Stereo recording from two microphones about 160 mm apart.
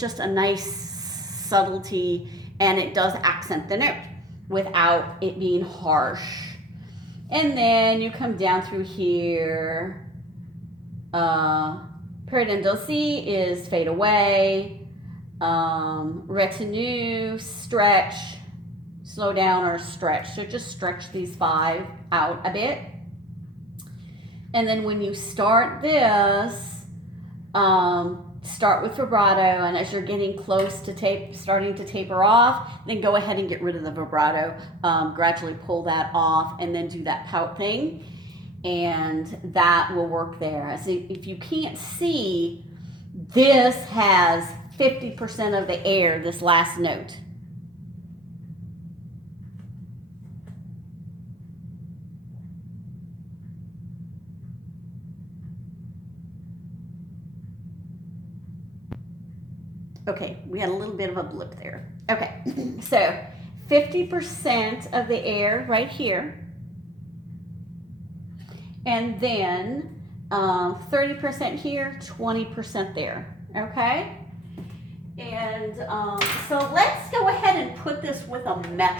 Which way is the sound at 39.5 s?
25° right (ahead or behind).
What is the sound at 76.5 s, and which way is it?
A child's voice, 25° left (ahead or behind).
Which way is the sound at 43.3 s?
25° right (ahead or behind).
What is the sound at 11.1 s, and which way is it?
A woman's voice, 30° right (ahead or behind).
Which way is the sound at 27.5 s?
30° right (ahead or behind).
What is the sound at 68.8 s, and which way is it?
A woman's voice, 25° right (ahead or behind).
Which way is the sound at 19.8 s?
35° right (ahead or behind).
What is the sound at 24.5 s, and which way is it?
A woman's voice, 30° right (ahead or behind).